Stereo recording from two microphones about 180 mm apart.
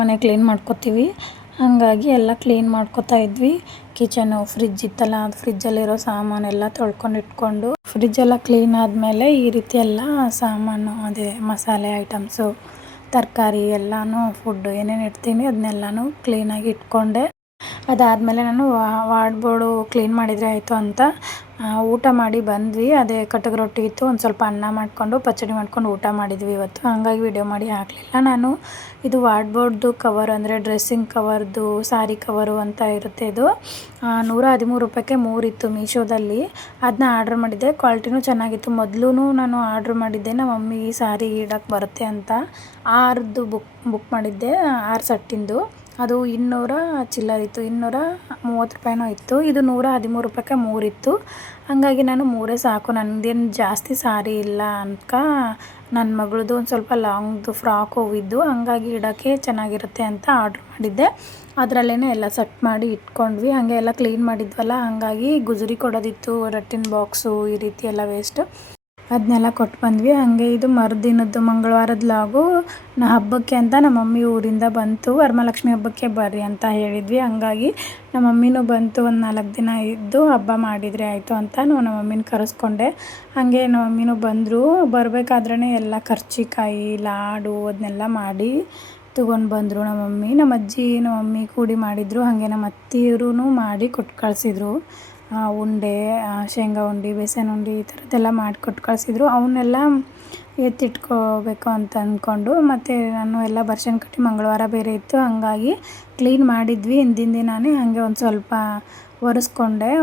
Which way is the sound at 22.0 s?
15° left (ahead or behind).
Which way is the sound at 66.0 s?
20° left (ahead or behind).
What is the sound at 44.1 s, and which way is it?
A woman's voice, 15° left (ahead or behind).